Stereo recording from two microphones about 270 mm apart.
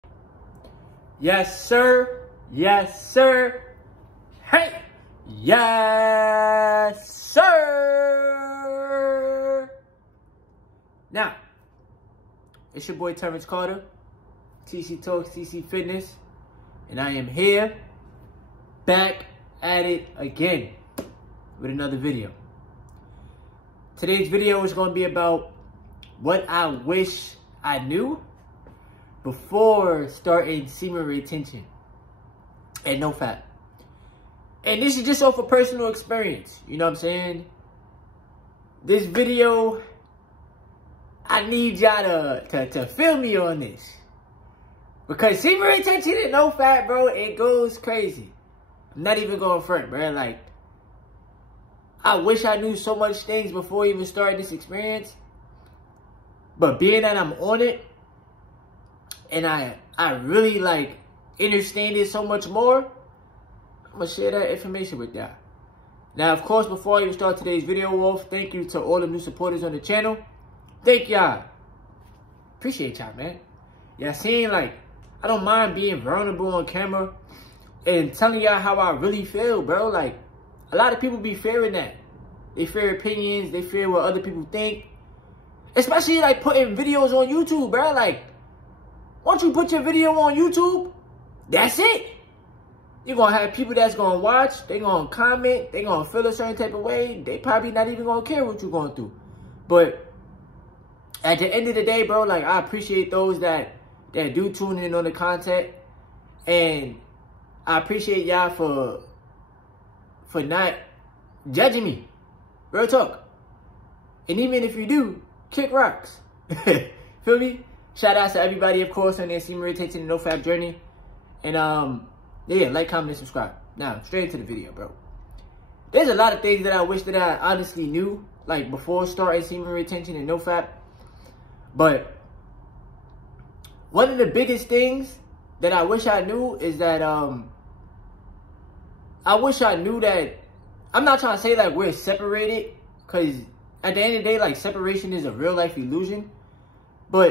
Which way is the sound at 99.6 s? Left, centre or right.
Centre.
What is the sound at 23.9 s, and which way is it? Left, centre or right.
A man's voice, centre.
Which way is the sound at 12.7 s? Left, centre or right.
Centre.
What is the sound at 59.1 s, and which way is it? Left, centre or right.
A woman's voice, centre.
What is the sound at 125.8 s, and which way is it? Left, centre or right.
A man's voice, centre.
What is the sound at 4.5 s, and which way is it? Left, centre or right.
A man's voice, centre.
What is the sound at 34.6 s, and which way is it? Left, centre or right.
A man's voice, centre.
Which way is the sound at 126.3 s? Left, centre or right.
Centre.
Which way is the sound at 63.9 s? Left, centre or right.
Centre.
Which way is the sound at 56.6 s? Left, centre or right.
Centre.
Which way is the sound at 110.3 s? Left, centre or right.
Centre.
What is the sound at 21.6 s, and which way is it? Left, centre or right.
A man's voice, centre.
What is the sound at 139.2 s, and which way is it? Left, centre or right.
Speech, centre.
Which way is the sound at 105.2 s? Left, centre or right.
Centre.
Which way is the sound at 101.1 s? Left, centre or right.
Centre.